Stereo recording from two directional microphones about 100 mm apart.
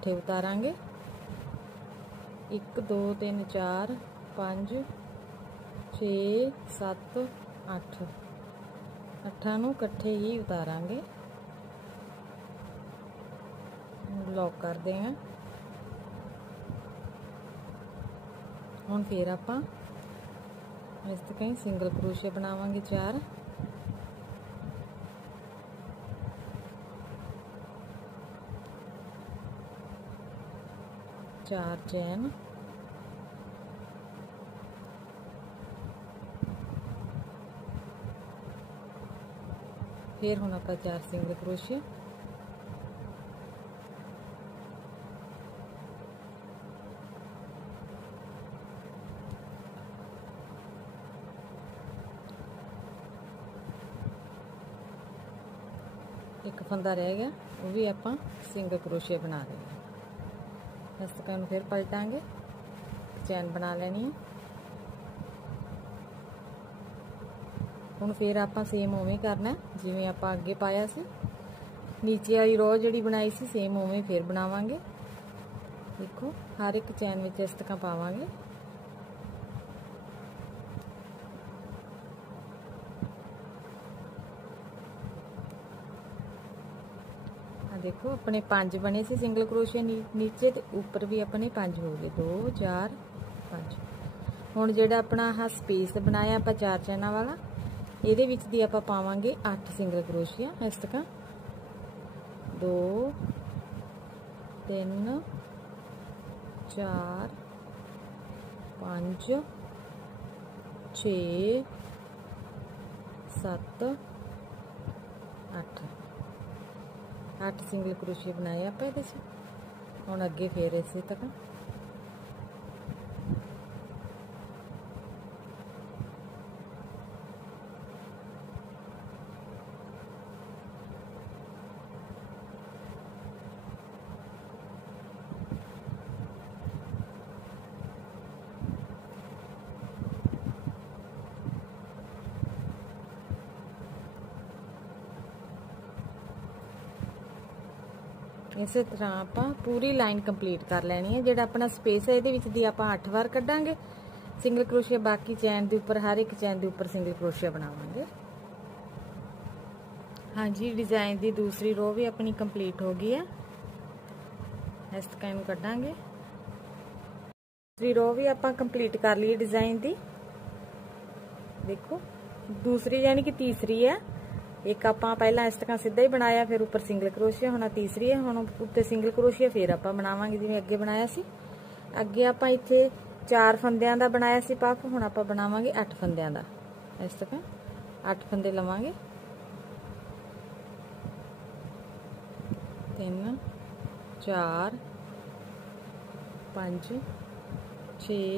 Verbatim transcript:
ठे उतारांगे एक दो तीन चार पाँच छे सत्त अठ अठां नूं इकट्ठे ही उतारांगे। लॉक करते हैं। हुण फिर आपां इस ते कहीं सिंगल क्रोशे बनावांगे चार, चार चैन, फिर हुण आपां चार सिंगल क्रोशे, एक फंदा रह गया वो भी आपां सिंगल क्रोशे बना देंगे। दस्तका नूं फिर पलटांगे, चैन बना लेनी है। हुण फिर आपां सेम उवें करना है जिवें आपां अगे पाया सी। नीचे वाली रो जिहड़ी बनाई सी सेम उवें फिर बनावांगे। देखो हर एक चैन विच इस तरह पावांगे। देखो अपने पांच बने से सिंगल क्रोशे नी, नीचे ते ऊपर भी अपने पांच हो गए, दो चार पांच। हुण जिहड़ा अपना आह स्पेस बनाया आपां चार चैना वाला, इहदे विच दी आपां पावांगे अठ सिंगल क्रोशिया। इस तरह दो तीन चार पांच छे सत्त अठ अठ सिंगल क्रोशिया बनाए आप ये। हुण अगे फिर इसे तरह इस तरह आप पूरी लाइन कंप्लीट कर लेनी है। जिहड़ा अपना स्पेस है ये दी आप अठ बार कढ़ांगे सिंगल क्रोशिया, बाकी चैन के उपर हर एक चैन के उपर सिंगल क्रोशिया बनावांगे। हाँ जी, डिजाइन की दूसरी रो भी अपनी कंप्लीट हो गई है। इस तरह कढ़ांगे। दूसरी रो भी आप कंप्लीट कर ली डिजाइन की। देखो दूसरी यानी कि तीसरी है। एक आपां पहला इस तरह सीधा ही बनाया, फिर ऊपर सिंगल क्रोशिया। हुण तीसरी है, हुण उत्ते सिंगल क्रोशिया फिर आपां बनावांगे जिवें अगे बनाया सी। अगे आपां इत्थे चार फंदियां दा बनाया सी पफ, हुण आपां बनावांगे अठ फंदियां दा। इस तरह अठ फंदे लवांगे, तीन चार पांच छे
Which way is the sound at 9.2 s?
50° right (ahead or behind).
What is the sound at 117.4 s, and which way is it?
Speech, 45° right (ahead or behind).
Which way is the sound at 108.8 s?
45° right (ahead or behind).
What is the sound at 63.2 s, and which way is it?
Speech, 40° right (ahead or behind).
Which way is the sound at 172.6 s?
25° right (ahead or behind).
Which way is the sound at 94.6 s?
45° right (ahead or behind).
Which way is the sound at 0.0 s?
50° right (ahead or behind).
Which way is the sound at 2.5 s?
50° right (ahead or behind).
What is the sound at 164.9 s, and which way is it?
Speech, 10° right (ahead or behind).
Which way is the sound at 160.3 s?
Centre (ahead or behind).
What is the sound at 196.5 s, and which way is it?
Speech, 40° right (ahead or behind).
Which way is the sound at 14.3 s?
55° right (ahead or behind).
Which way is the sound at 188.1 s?
50° right (ahead or behind).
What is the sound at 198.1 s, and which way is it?
Speech, 60° right (ahead or behind).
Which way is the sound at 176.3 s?
20° right (ahead or behind).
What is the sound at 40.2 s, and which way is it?
Speech, 50° right (ahead or behind).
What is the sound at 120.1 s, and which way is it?
Speech, 45° right (ahead or behind).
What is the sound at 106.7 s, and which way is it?
A woman's voice, 50° right (ahead or behind).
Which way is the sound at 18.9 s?
50° right (ahead or behind).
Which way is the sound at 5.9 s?
50° right (ahead or behind).